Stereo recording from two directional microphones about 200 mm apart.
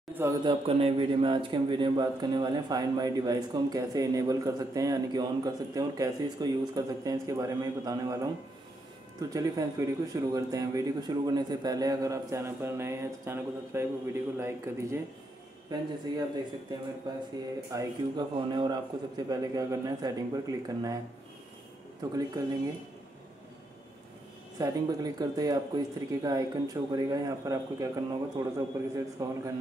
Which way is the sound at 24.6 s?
20° right (ahead or behind).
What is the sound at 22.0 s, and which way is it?
Speech, 20° right (ahead or behind).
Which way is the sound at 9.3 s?
15° right (ahead or behind).